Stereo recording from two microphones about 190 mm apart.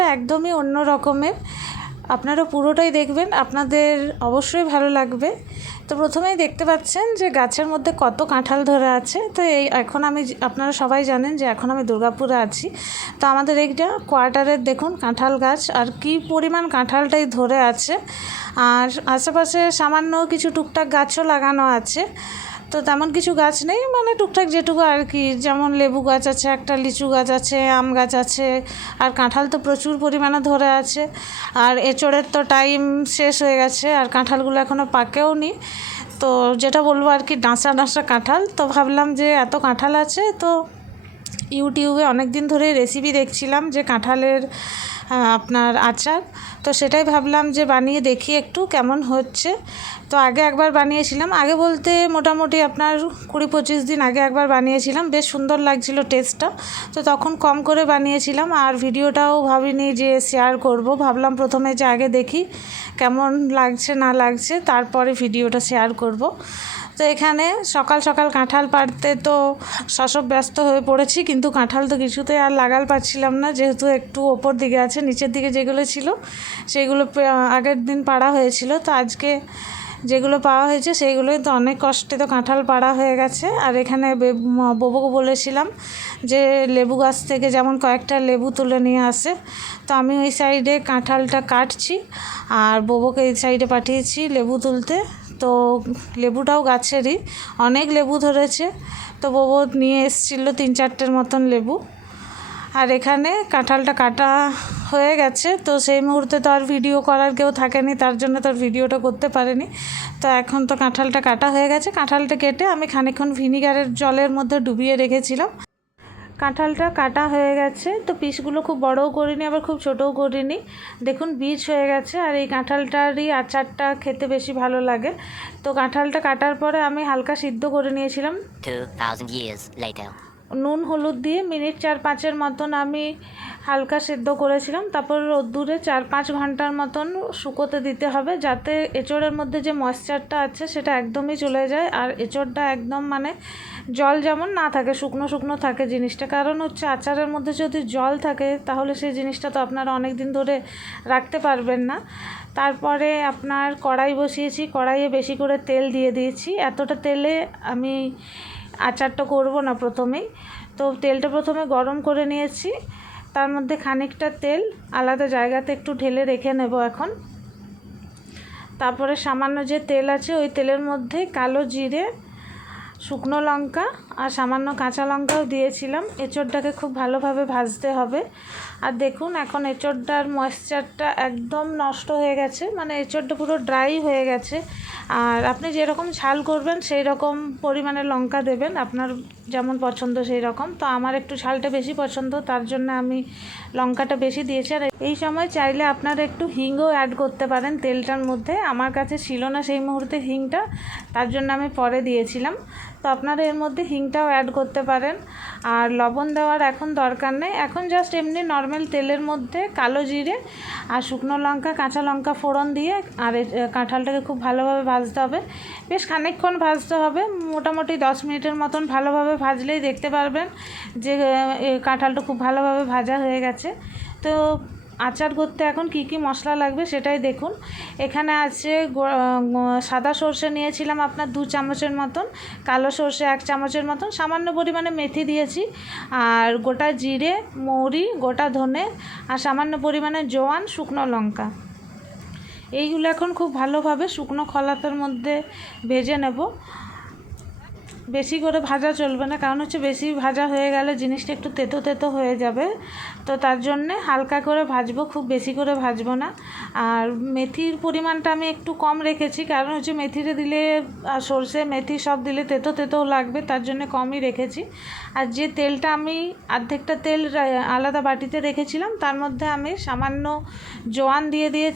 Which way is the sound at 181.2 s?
5° right (ahead or behind).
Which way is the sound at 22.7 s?
15° right (ahead or behind).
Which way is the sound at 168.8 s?
5° right (ahead or behind).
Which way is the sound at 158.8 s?
5° right (ahead or behind).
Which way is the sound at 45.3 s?
20° right (ahead or behind).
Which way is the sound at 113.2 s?
15° right (ahead or behind).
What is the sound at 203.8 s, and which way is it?
A woman's voice, 10° right (ahead or behind).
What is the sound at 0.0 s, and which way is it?
A woman's voice, 20° right (ahead or behind).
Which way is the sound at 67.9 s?
20° right (ahead or behind).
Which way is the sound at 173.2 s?
5° right (ahead or behind).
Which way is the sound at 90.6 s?
20° right (ahead or behind).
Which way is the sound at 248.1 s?
5° right (ahead or behind).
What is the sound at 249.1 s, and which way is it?
Speech, 5° right (ahead or behind).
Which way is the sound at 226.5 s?
5° right (ahead or behind).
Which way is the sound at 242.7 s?
5° right (ahead or behind).